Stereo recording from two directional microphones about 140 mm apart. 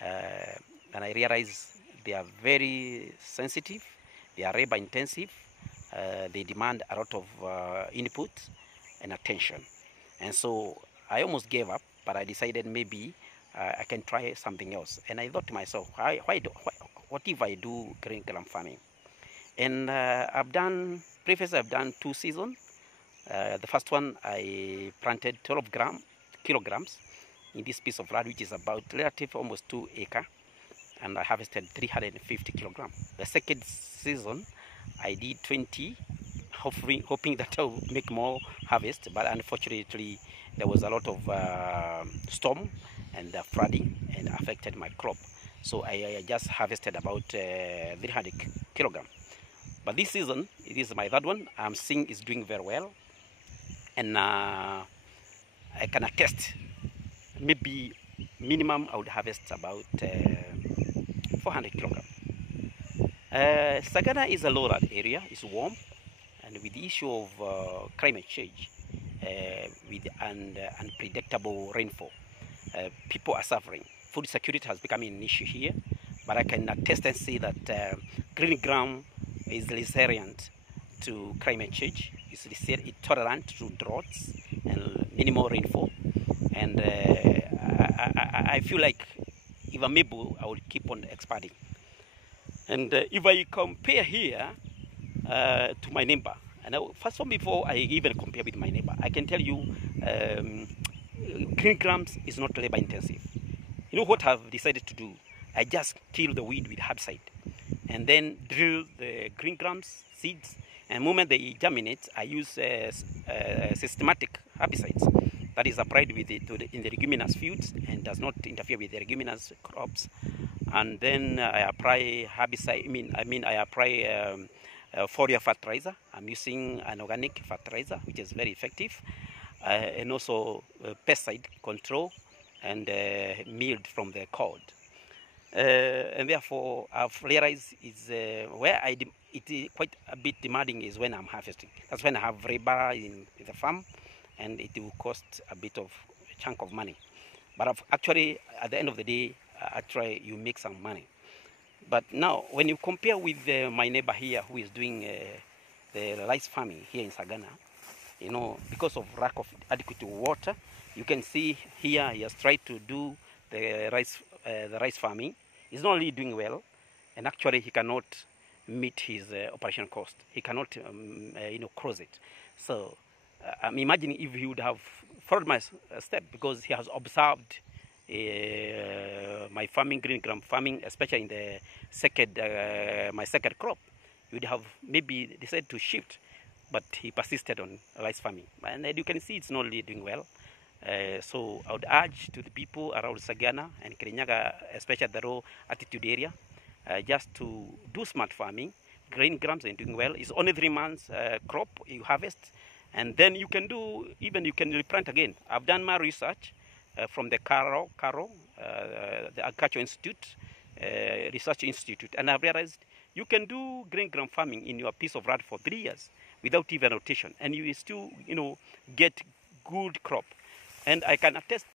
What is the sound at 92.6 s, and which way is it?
Speech, 35° right (ahead or behind).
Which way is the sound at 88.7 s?
30° right (ahead or behind).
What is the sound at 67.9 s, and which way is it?
Speech, 30° right (ahead or behind).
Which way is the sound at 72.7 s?
30° right (ahead or behind).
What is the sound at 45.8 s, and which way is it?
Speech, 30° right (ahead or behind).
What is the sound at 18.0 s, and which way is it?
Speech, 25° right (ahead or behind).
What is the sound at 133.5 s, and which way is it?
Speech, 40° right (ahead or behind).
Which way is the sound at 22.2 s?
25° right (ahead or behind).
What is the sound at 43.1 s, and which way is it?
Speech, 25° right (ahead or behind).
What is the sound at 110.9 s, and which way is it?
Speech, 35° right (ahead or behind).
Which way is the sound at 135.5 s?
40° right (ahead or behind).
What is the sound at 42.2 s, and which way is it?
Speech, 35° right (ahead or behind).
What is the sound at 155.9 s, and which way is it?
Speech, 40° right (ahead or behind).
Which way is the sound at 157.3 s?
35° right (ahead or behind).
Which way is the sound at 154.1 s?
30° right (ahead or behind).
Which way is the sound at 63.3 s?
30° right (ahead or behind).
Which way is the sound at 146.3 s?
45° right (ahead or behind).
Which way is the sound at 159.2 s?
35° right (ahead or behind).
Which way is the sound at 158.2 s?
45° right (ahead or behind).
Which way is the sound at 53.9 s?
30° right (ahead or behind).